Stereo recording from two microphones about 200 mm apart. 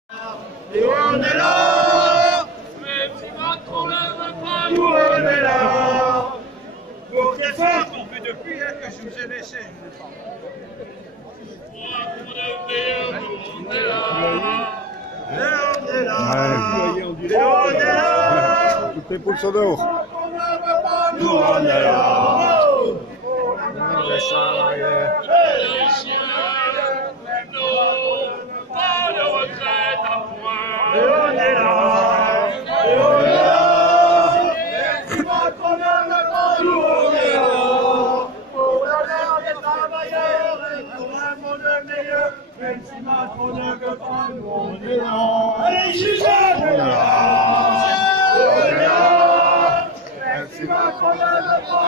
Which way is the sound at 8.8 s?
5° left (ahead or behind).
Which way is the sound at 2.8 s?
10° left (ahead or behind).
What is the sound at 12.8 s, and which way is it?
Yodeling, 30° left (ahead or behind).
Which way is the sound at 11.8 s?
40° left (ahead or behind).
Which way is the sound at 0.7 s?
5° right (ahead or behind).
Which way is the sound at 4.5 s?
5° left (ahead or behind).